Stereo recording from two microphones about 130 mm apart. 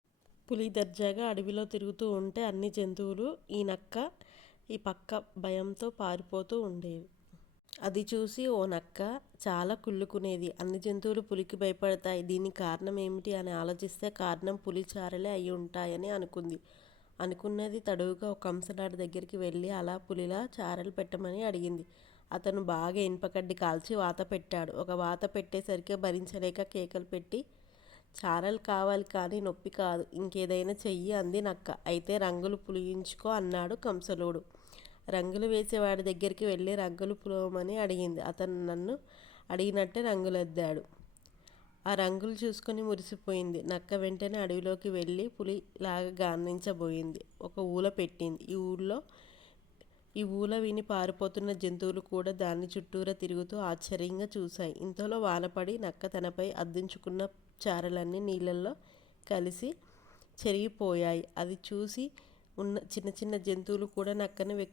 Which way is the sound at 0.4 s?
45° left (ahead or behind).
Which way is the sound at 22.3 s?
40° left (ahead or behind).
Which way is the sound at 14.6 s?
40° left (ahead or behind).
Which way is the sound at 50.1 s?
40° left (ahead or behind).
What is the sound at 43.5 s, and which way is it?
A woman's voice, 40° left (ahead or behind).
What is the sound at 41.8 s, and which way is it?
A woman's voice, 45° left (ahead or behind).